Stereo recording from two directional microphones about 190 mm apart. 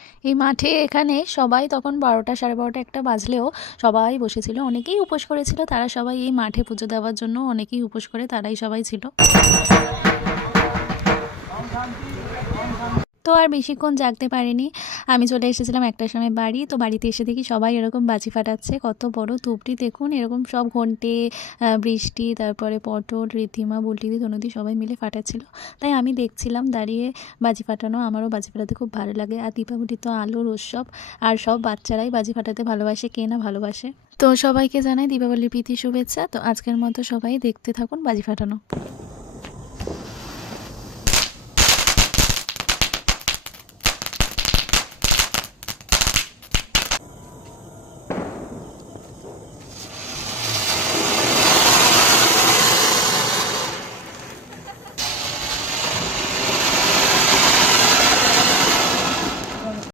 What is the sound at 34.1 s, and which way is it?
Speech, 50° left (ahead or behind).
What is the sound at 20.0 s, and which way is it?
Speech, 40° left (ahead or behind).